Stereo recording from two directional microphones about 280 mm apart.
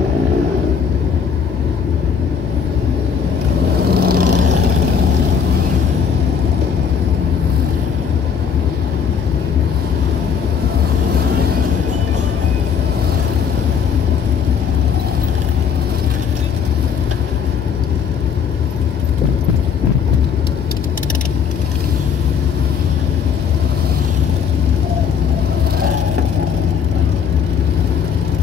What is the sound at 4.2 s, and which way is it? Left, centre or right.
Vehicle, right.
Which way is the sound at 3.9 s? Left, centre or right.
Right.